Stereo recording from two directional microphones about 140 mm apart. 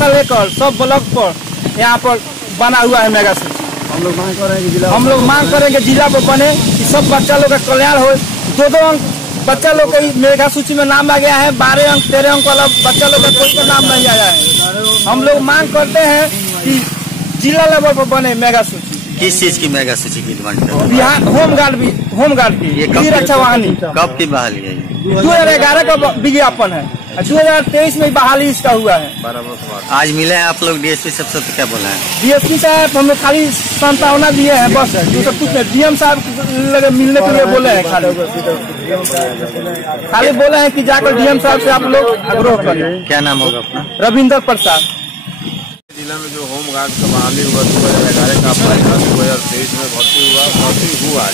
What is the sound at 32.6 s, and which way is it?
Speech, 20° left (ahead or behind).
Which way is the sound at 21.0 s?
30° left (ahead or behind).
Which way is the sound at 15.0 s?
25° left (ahead or behind).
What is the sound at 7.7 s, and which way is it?
Speech, 25° left (ahead or behind).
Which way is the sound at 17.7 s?
20° left (ahead or behind).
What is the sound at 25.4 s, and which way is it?
A man's voice, 20° left (ahead or behind).